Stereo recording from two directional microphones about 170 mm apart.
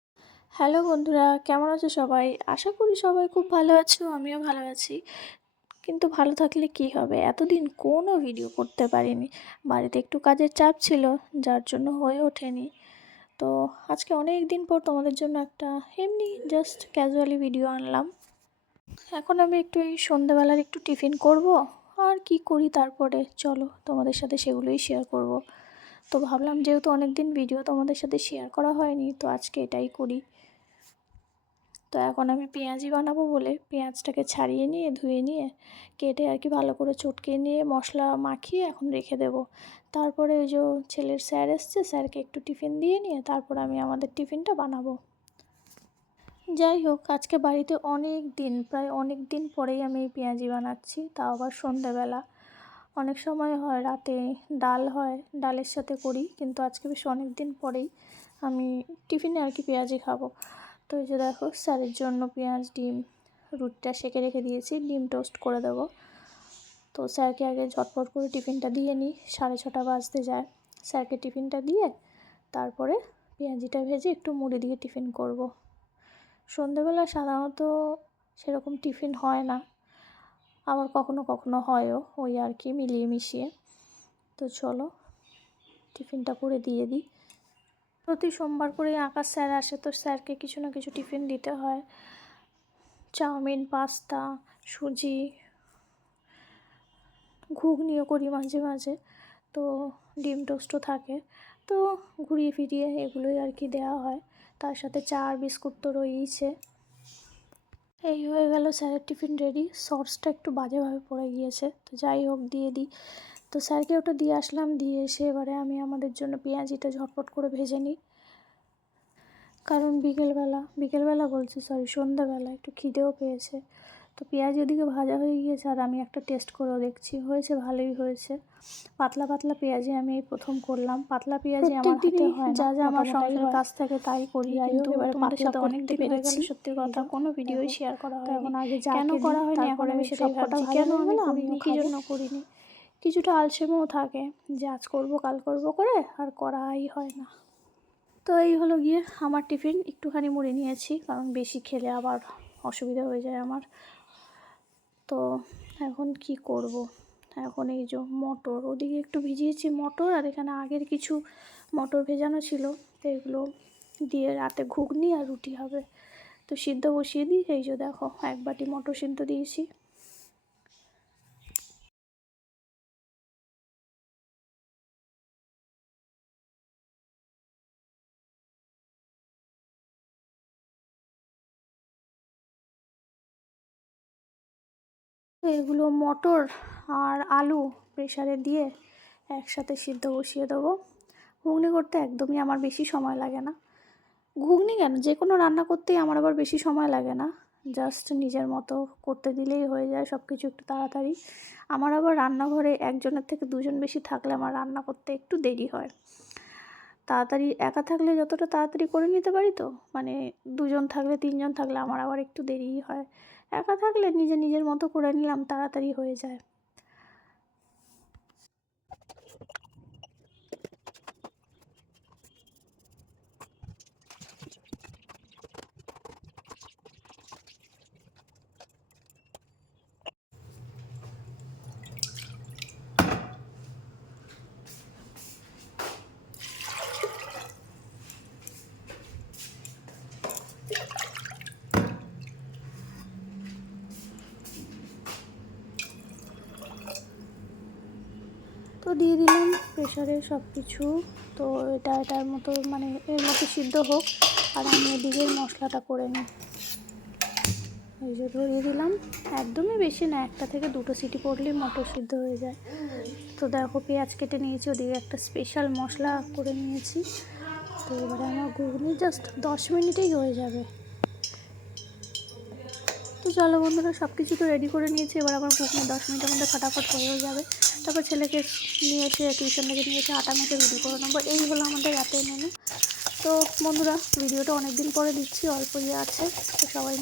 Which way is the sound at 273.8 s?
15° left (ahead or behind).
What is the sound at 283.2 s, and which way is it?
A woman's voice, 10° left (ahead or behind).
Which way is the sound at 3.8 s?
65° left (ahead or behind).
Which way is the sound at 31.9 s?
40° left (ahead or behind).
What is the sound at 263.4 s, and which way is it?
A woman's voice, 15° left (ahead or behind).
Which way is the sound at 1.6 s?
25° left (ahead or behind).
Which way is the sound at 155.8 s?
Centre (ahead or behind).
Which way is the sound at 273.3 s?
30° left (ahead or behind).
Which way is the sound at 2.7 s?
30° left (ahead or behind).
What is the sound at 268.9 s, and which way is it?
A woman's voice, 15° left (ahead or behind).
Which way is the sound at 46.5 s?
35° left (ahead or behind).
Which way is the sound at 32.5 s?
60° left (ahead or behind).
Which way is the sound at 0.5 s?
30° left (ahead or behind).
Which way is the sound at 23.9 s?
50° left (ahead or behind).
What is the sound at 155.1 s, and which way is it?
Speech, 10° right (ahead or behind).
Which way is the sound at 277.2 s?
5° left (ahead or behind).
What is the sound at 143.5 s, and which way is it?
Speech, 5° left (ahead or behind).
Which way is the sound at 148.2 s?
15° left (ahead or behind).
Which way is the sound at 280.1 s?
10° left (ahead or behind).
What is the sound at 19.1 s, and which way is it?
Speech, 50° left (ahead or behind).